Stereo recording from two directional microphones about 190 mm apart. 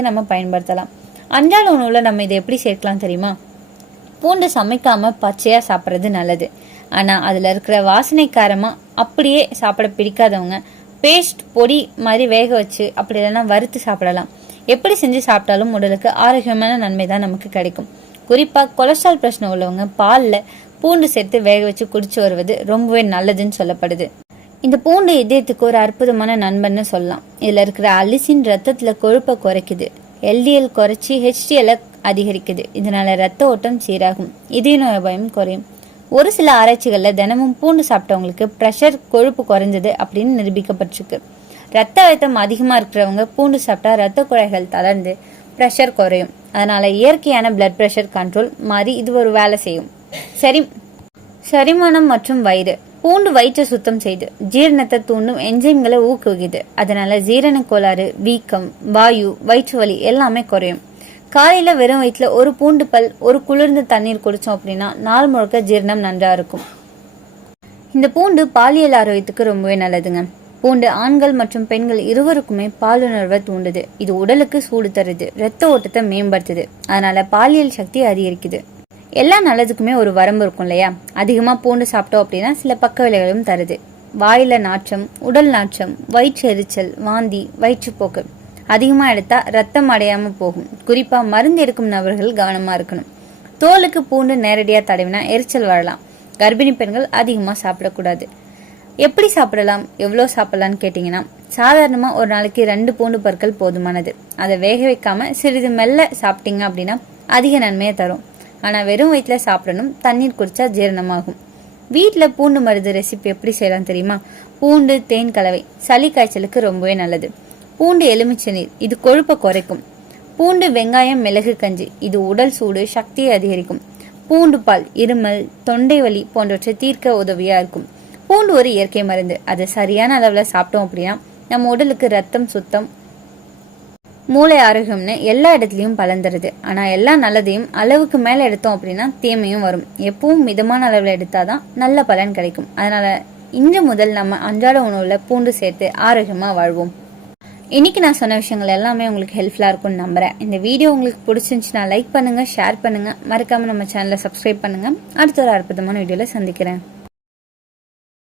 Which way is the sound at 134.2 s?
45° right (ahead or behind).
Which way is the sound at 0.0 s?
40° right (ahead or behind).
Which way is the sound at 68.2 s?
45° right (ahead or behind).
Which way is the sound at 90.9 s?
45° right (ahead or behind).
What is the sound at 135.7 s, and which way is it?
A woman's voice, 50° right (ahead or behind).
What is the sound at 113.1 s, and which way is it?
A woman's voice, 50° right (ahead or behind).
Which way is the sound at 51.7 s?
45° right (ahead or behind).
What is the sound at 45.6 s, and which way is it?
A woman's voice, 50° right (ahead or behind).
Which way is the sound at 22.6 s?
35° right (ahead or behind).